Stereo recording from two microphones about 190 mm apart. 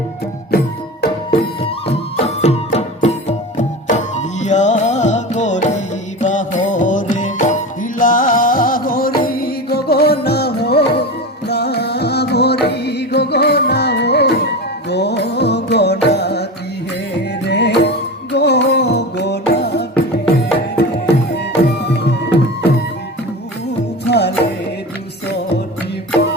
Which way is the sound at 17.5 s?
60° left (ahead or behind).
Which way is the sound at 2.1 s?
35° left (ahead or behind).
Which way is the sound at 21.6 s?
60° left (ahead or behind).